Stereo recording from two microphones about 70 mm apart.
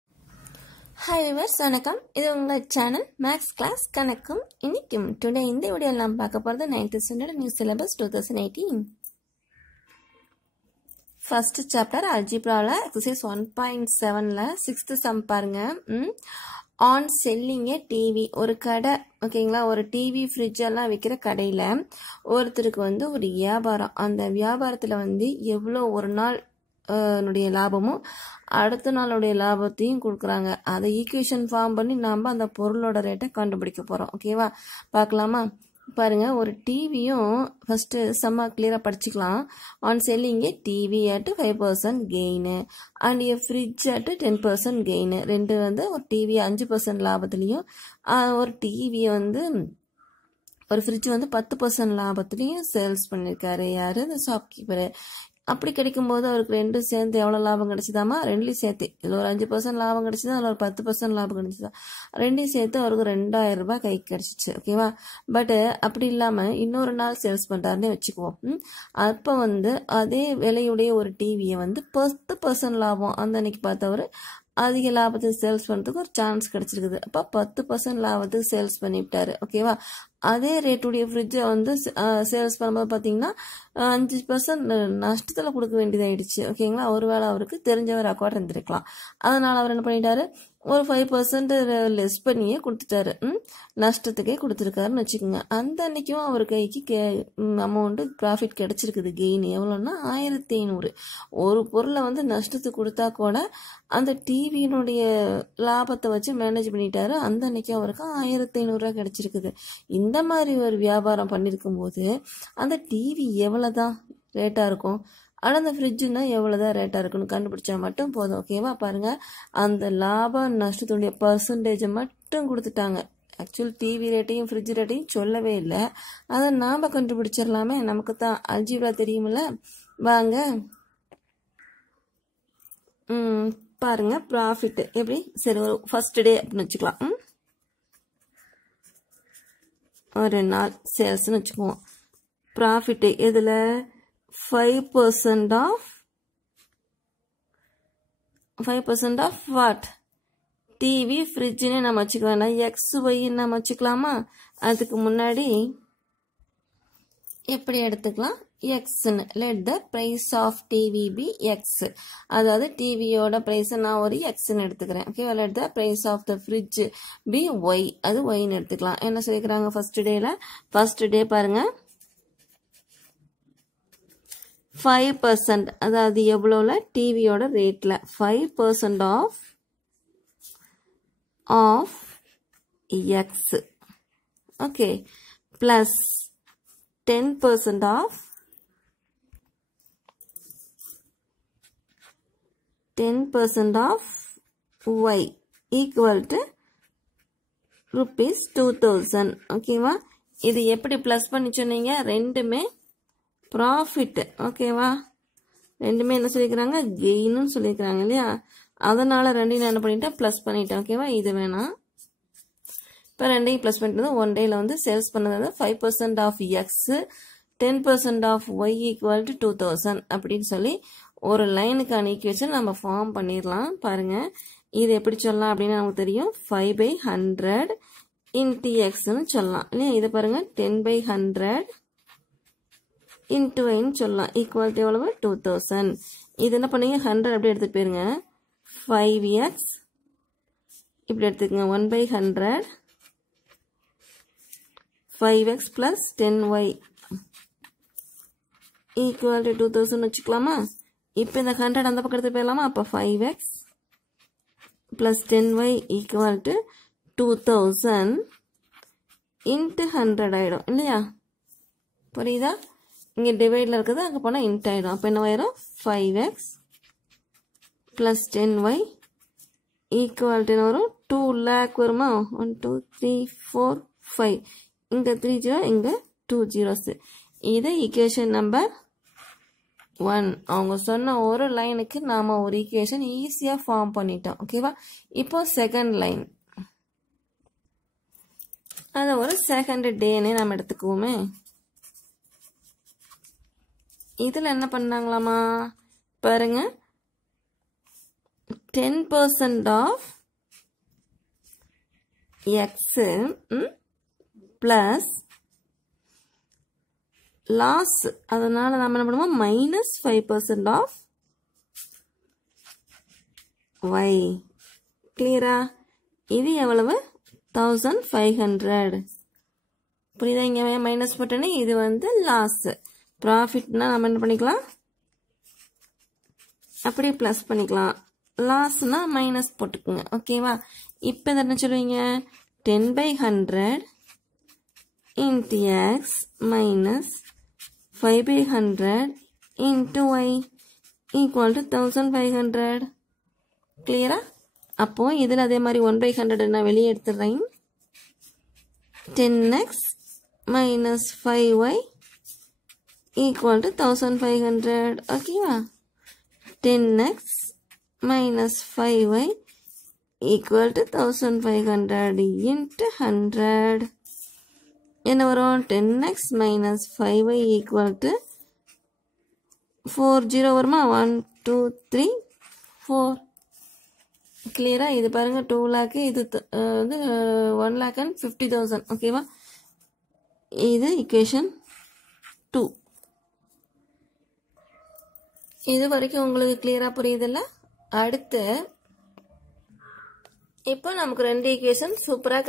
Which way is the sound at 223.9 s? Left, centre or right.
Left.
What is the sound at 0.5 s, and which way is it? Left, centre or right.
A woman's voice, left.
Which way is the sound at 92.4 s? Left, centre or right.
Left.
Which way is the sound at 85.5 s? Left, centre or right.
Left.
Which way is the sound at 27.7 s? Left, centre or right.
Left.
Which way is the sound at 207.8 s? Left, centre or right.
Left.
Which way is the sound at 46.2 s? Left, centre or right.
Left.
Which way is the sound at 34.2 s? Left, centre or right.
Left.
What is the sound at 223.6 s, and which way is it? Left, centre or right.
A woman's voice, centre.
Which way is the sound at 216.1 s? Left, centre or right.
Left.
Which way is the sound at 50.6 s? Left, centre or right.
Left.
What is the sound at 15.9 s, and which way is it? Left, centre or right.
Speech, left.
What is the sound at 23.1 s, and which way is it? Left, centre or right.
Speech, left.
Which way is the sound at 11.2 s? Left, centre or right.
Left.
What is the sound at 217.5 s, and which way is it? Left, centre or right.
A woman's voice, left.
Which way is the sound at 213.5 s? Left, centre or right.
Left.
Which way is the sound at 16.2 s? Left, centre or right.
Left.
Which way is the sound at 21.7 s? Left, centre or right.
Left.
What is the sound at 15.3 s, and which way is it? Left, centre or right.
Speech, left.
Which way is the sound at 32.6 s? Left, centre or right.
Left.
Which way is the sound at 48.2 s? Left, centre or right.
Left.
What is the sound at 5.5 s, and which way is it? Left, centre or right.
A woman's voice, left.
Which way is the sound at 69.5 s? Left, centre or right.
Left.